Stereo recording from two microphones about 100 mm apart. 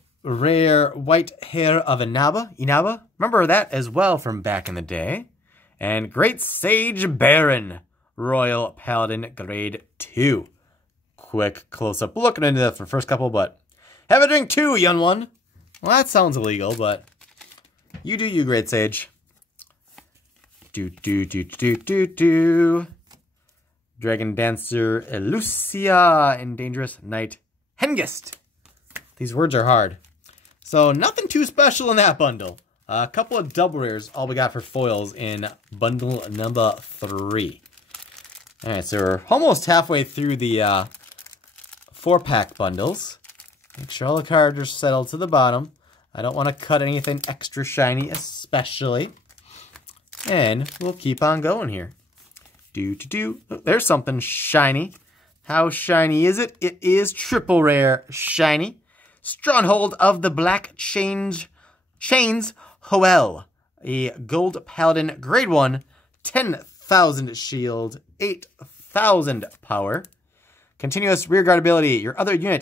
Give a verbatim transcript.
rare white hair of Inaba. Inaba, remember that as well from back in the day. And Great Sage Baron, Royal Paladin Grade two. Quick close-up looking into that for the first couple, but have a drink too, young one. Well, that sounds illegal, but you do you, Great Sage. Do, do, do, do, do, do. Dragon Dancer Elucia and Dangerous Knight Hengist. These words are hard. So nothing too special in that bundle. A couple of double rares, all we got for foils in bundle number three. All right, so we're almost halfway through the uh, four-pack bundles. Make sure all the cards are settled to the bottom. I don't want to cut anything extra shiny, especially. And we'll keep on going here. Do, do, do. Oh, there's something shiny. How shiny is it? It is triple rare shiny. Stronghold of the Black Chains, Chains Hoel. A Gold Paladin Grade one. ten thousand shield. eight thousand power. Continuous rearguard ability. Your other unit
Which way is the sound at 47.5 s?
25° left (ahead or behind).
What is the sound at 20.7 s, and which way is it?
Speech, 20° left (ahead or behind).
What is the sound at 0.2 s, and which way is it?
Speech, 75° left (ahead or behind).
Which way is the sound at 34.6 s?
80° left.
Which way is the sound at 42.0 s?
65° left (ahead or behind).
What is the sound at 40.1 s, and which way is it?
Speech, 90° left.